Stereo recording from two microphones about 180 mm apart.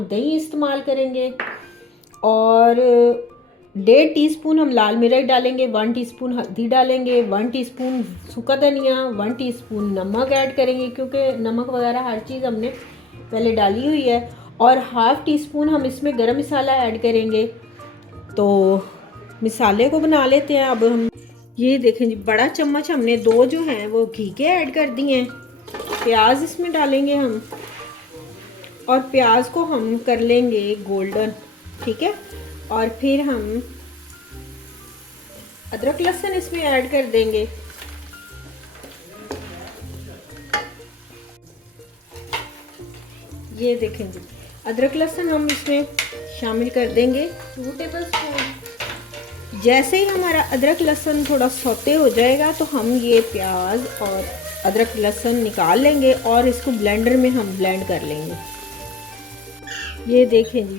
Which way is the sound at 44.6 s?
50° left (ahead or behind).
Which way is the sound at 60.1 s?
50° left (ahead or behind).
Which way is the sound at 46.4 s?
50° left (ahead or behind).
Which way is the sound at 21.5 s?
50° left (ahead or behind).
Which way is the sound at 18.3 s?
35° left (ahead or behind).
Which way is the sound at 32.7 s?
45° left (ahead or behind).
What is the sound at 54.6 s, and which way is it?
Sizzle, 50° left (ahead or behind).